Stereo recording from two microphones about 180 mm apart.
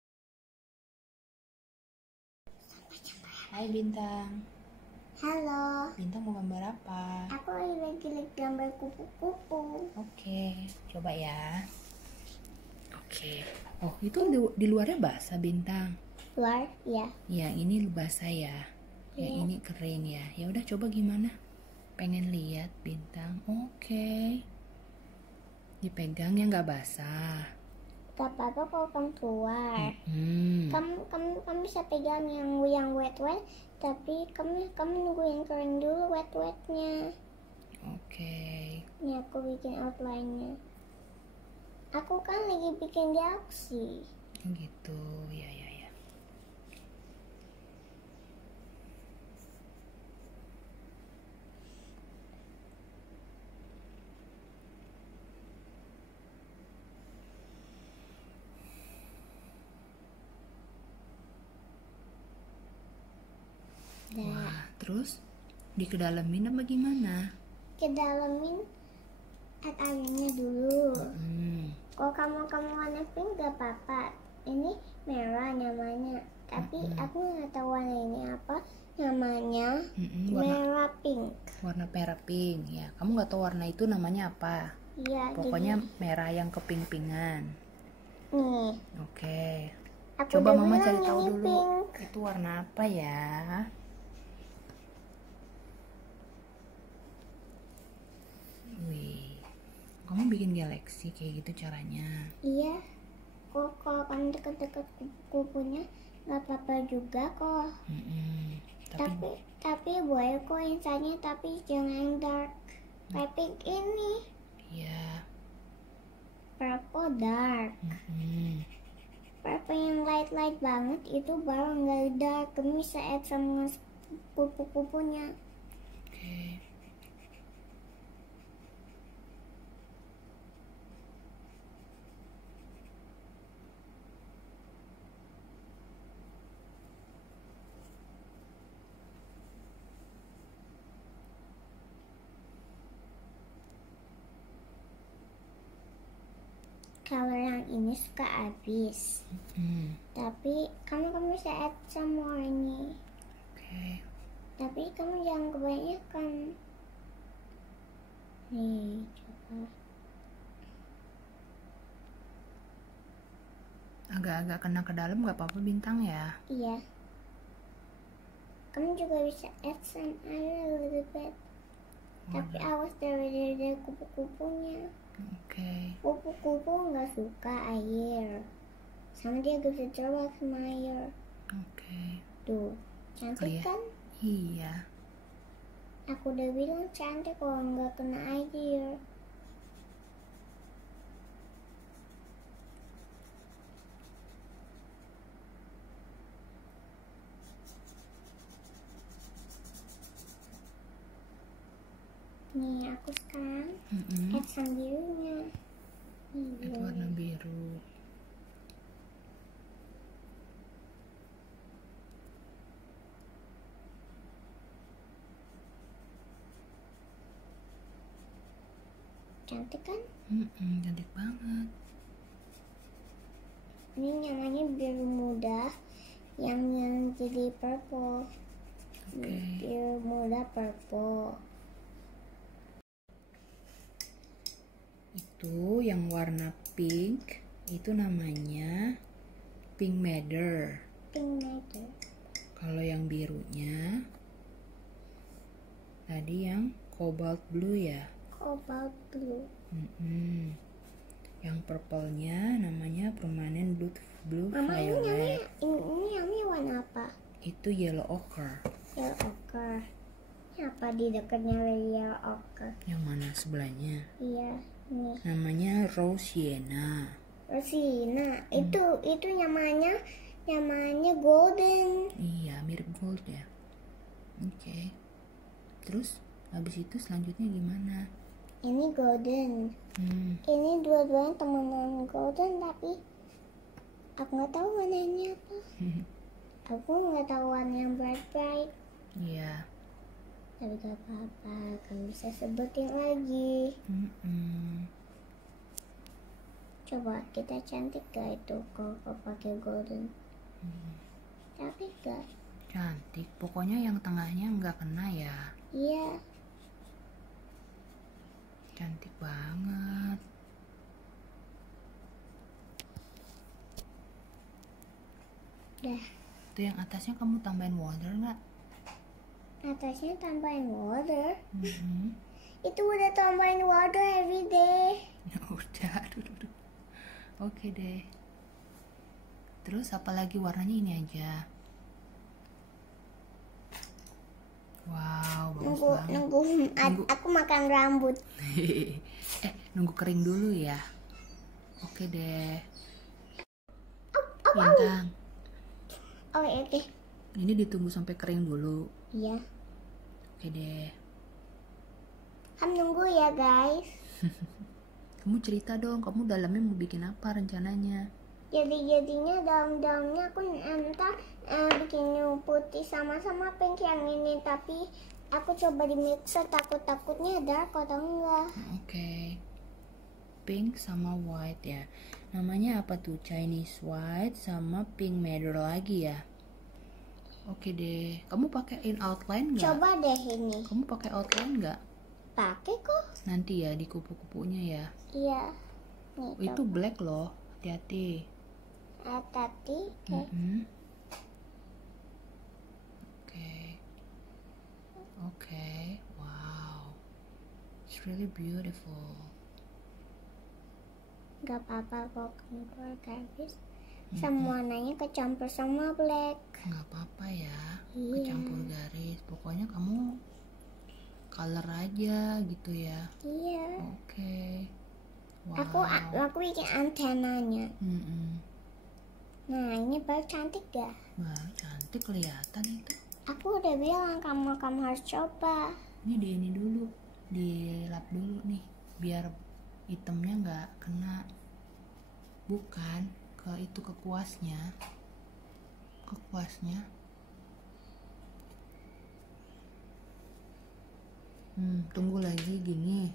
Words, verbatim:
Hai Bintang. Halo. Bintang mau gambar apa? Aku lagi gambar kupu-kupu. Oke, coba ya. Oke. Oh, itu di, di luarnya basah Bintang. Luar, ya. Yang ini basah ya. Yang ya. Ini kering ya. Ya udah coba gimana? Pengen lihat Bintang. Oke. Dipegang ya, nggak basah. Gak apa-apa kalau kamu keluar. Hmm. Kamu kamu kamu bisa pegang yang yang wet wet, tapi kamu kamu nunggu yang kering dulu wet wetnya. Oke. Okay. Ini aku bikin outline-nya. Aku kan lagi bikin galaksi. Gitu, ya ya ya. Wah, terus dikedalamin apa gimana? Kedalamin airnya dulu. Hmm. Kalau kamu kamu warna pink gak apa-apa. Ini merah namanya. Tapi hmm. aku nggak tahu warna ini apa namanya. Hmm, warna, merah pink. Warna merah pink ya. Kamu nggak tahu warna itu namanya apa? Iya. Pokoknya jadi, merah yang keping-pingan. Nih. Oke. Okay. Coba mama cari tahu dulu. Pink. Itu warna apa ya? Wih, kamu bikin galaksi kayak gitu caranya? Iya, kok kalau kamu deket-deket kupunya nggak apa-apa juga kok. Mm-mm, tapi tapi, tapi boleh kok insanya, tapi jangan dark kayak pink ini. Iya. Purple dark. Mm-mm. Purple yang light-light banget itu baru nggak dark. Kamu bisa add sama kupu-kupunya. Oke. Okay. Kalau yang ini suka habis, hmm. tapi kamu kamu bisa add semua ini. Oke. Okay. Tapi kamu jangan kebanyakan. Nih, coba. Agak-agak kena ke dalam nggak apa-apa Bintang ya? Iya. Kamu juga bisa add some air a little bit. Oh, tapi awas dari dari kupu-kupunya. Oke. Okay. Kupu-kupu nggak suka air, sama dia gak bisa terbang sama air. Oke. Okay. Tuh, cantik Lihat. Kan? Iya. Aku udah bilang cantik kalau nggak kena air. Nih aku sekarang mm-hmm. add some birunya. Itu warna biru. Cantik kan? Mm-mm, cantik banget. Ini namanya biru muda yang yang jadi purple. Okay. Biru muda purple. Itu yang warna pink, itu namanya pink madder. Pink madder. Kalau yang birunya tadi yang cobalt blue ya. Cobalt blue. Mm-mm. Yang purple-nya namanya permanent blue blue Mama, violet. Ini, ini, ini warna apa? Itu yellow ochre. Yellow ochre. Apa di dekatnya yellow ochre? Yang mana sebelahnya? Iya. Nih. Namanya rose sienna. Rose sienna. Hmm. Itu itu namanya namanya golden. Iya, mirip gold ya. Oke. Okay. Terus habis itu selanjutnya gimana? Ini golden. Hmm. Ini dua-duanya temenan golden, tapi aku nggak tahu warnanya apa. Aku nggak tahu warna yang bright bright. Iya. Tapi gak apa-apa, kamu bisa sebutin lagi. Mm-mm. Coba kita cantik gak itu kalau pakai golden? Mm. Cantik gak? Cantik, pokoknya yang tengahnya nggak kena ya. Iya. Cantik banget. Dah. Itu yang atasnya kamu tambahin water nggak? Atasnya tambahin water. Mm-hmm. Itu udah tambahin water every day. Udah, dulu. Oke deh. Terus apalagi warnanya ini aja. Wow, bagus nunggu, banget. Nunggu, nunggu. Aku makan rambut. eh, nunggu kering dulu ya. Oke deh. Bintang. Oh, oke. Okay. Ini ditunggu sampai kering dulu. Iya. Oke deh. Kamu nunggu ya guys. Kamu cerita dong, kamu dalamnya mau bikin apa rencananya? Jadi-jadinya dalam-dalamnya aku entar uh, bikin putih sama-sama pink yang ini. Tapi aku coba di mixer, takut-takutnya dark atau enggak. Oke okay. Pink sama white ya. Namanya apa tuh? Chinese white sama pink madder lagi ya. Oke deh, kamu pakaiin outline nggak? Coba deh ini. Kamu pakai outline nggak? Pakai kok. Nanti ya di kupu-kupunya ya. Iya. Nih, oh, itu black loh, hati-hati. Hati-hati. Okay. Mm-hmm. Oke. Okay. Oke. Okay. Wow. It's really beautiful. Gak apa-apa kok kamu keluar habis. Semua nanya kecampur sama black. Nggak apa-apa ya, iya. Kecampur garis. Pokoknya kamu color aja gitu ya. Iya. Oke. Okay. Wow. Aku aku bikin antenanya. Mm-mm. Nah ini baru cantik gak? Baru cantik kelihatan itu. Aku udah bilang kamu kamu harus coba. Ini di ini dulu, dilap dulu nih, biar hitamnya nggak kena. Bukan. Ke itu ke kuasnya, ke kuasnya. Hmm, tunggu lagi gini.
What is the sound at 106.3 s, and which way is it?
A child's voice, 45° left (ahead or behind).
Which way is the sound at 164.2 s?
30° right (ahead or behind).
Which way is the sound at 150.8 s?
40° left (ahead or behind).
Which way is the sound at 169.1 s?
35° left (ahead or behind).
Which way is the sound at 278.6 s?
60° left (ahead or behind).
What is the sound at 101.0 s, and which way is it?
Speech, 15° right (ahead or behind).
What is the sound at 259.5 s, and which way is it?
A child's voice, 50° left (ahead or behind).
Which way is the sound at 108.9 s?
30° right (ahead or behind).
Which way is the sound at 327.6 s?
40° right (ahead or behind).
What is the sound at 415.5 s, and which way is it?
A woman's voice, 25° left (ahead or behind).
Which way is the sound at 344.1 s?
50° left (ahead or behind).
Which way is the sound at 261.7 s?
55° left (ahead or behind).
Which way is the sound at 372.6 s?
25° right (ahead or behind).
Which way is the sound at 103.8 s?
40° left (ahead or behind).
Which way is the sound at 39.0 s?
35° left (ahead or behind).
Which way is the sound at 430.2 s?
40° right (ahead or behind).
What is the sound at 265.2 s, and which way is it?
Speech, 25° right (ahead or behind).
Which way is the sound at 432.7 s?
40° right (ahead or behind).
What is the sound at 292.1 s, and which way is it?
A child's voice, 45° left (ahead or behind).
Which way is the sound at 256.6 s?
40° left (ahead or behind).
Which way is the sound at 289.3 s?
15° right (ahead or behind).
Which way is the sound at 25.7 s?
15° right (ahead or behind).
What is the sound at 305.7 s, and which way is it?
Child singing, 40° left (ahead or behind).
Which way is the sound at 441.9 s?
20° right (ahead or behind).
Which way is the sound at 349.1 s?
45° left (ahead or behind).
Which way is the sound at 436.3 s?
40° right (ahead or behind).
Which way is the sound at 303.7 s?
20° right (ahead or behind).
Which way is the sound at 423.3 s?
35° left (ahead or behind).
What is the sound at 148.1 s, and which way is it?
A child's voice, 35° left (ahead or behind).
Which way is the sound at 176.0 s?
40° left (ahead or behind).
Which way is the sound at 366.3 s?
40° left (ahead or behind).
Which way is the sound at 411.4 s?
30° right (ahead or behind).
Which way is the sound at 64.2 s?
30° left (ahead or behind).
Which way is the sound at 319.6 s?
35° left (ahead or behind).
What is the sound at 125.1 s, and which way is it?
Speech, 45° left (ahead or behind).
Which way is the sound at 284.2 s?
25° left (ahead or behind).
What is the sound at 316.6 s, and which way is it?
A woman's voice, 45° right (ahead or behind).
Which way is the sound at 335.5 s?
45° left (ahead or behind).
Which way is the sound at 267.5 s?
55° left (ahead or behind).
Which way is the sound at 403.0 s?
30° left (ahead or behind).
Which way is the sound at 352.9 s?
45° left (ahead or behind).